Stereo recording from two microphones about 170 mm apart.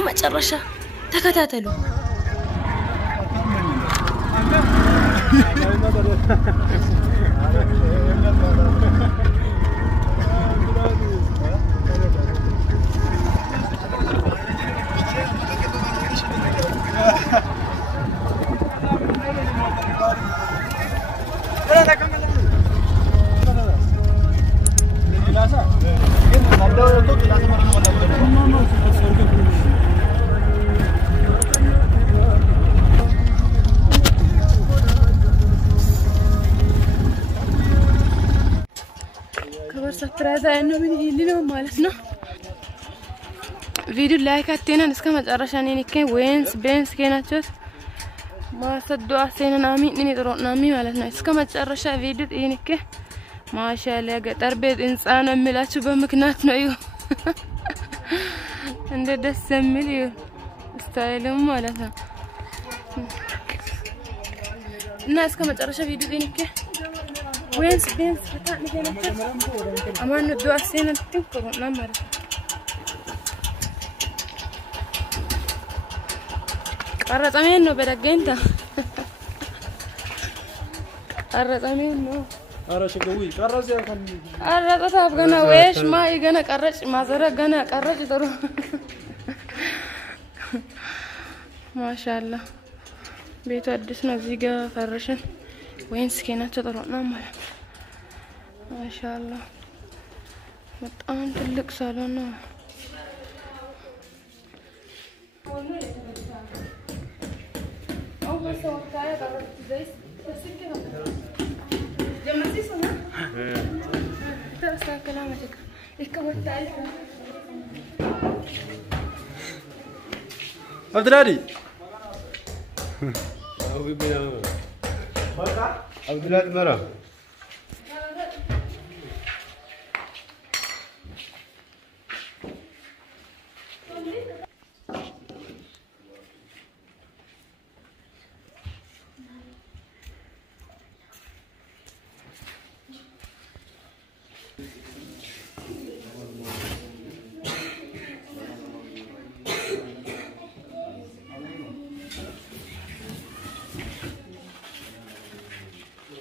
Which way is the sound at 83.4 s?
20° left (ahead or behind).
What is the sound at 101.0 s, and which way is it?
Speech, centre (ahead or behind).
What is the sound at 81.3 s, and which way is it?
A woman's voice, 30° left (ahead or behind).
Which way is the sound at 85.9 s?
10° right (ahead or behind).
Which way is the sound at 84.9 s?
20° left (ahead or behind).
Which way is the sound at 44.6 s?
Centre (ahead or behind).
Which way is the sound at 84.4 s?
5° left (ahead or behind).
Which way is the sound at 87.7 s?
20° left (ahead or behind).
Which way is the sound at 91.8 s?
5° left (ahead or behind).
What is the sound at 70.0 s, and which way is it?
A woman's voice, 5° left (ahead or behind).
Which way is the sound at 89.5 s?
5° left (ahead or behind).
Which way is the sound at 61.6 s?
10° right (ahead or behind).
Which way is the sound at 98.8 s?
5° left (ahead or behind).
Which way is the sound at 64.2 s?
55° left (ahead or behind).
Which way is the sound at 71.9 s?
35° left (ahead or behind).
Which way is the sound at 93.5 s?
Centre (ahead or behind).